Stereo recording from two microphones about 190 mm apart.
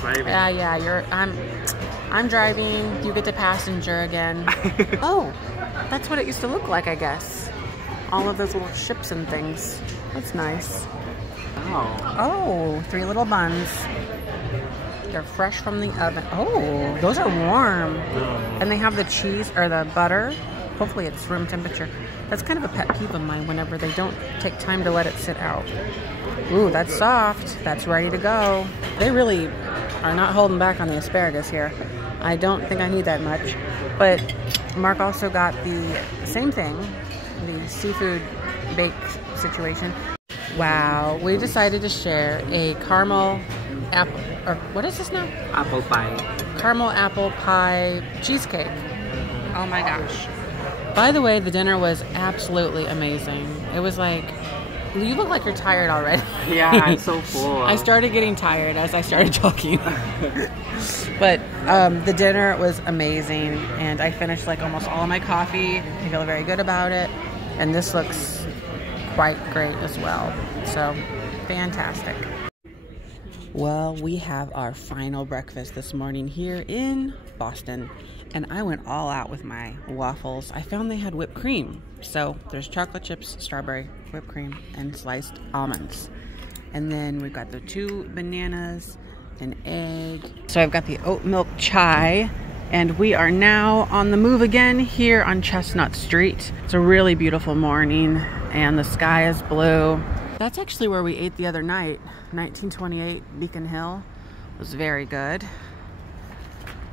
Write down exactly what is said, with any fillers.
Driving. Yeah, yeah, you're, I'm, I'm driving, you get to passenger again. Oh, that's what it used to look like, I guess. All of those little ships and things. That's nice. Oh. Oh, three little buns. They're fresh from the oven. Oh, those are warm. And they have the cheese or the butter. Hopefully it's room temperature. That's kind of a pet peeve of mine whenever they don't take time to let it sit out. Ooh, that's soft. That's ready to go. They really are not holding back on the asparagus here. I don't think I need that much. But Mark also got the same thing, the seafood bake situation. Wow, we decided to share a caramel apple, or what is this now? Apple pie. Caramel apple pie cheesecake. Oh my gosh. By the way, the dinner was absolutely amazing. It was like, you look like you're tired already. Yeah, I'm so full. I started getting tired as I started talking. But um, the dinner was amazing, and I finished like almost all of my coffee. I feel very good about it, and this looks quite great as well. So, fantastic. Well, we have our final breakfast this morning here in Boston, and I went all out with my waffles. I found they had whipped cream. So there's chocolate chips, strawberry, whipped cream, and sliced almonds. And then we've got the two bananas, an egg. So I've got the oat milk chai, and we are now on the move again here on Chestnut Street. It's a really beautiful morning, and the sky is blue. That's actually where we ate the other night. nineteen twenty-eight Beacon Hill was very good.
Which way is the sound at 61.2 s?
Centre (ahead or behind).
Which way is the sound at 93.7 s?
10° right (ahead or behind).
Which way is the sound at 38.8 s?
20° left (ahead or behind).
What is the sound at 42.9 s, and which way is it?
Speech, 25° left (ahead or behind).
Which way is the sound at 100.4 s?
30° left (ahead or behind).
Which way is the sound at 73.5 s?
25° left (ahead or behind).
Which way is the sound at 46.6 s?
20° left (ahead or behind).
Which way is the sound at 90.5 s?
5° left (ahead or behind).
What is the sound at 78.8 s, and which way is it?
Speech, 10° left (ahead or behind).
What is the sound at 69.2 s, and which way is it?
Speech, 20° left (ahead or behind).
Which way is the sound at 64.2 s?
10° left (ahead or behind).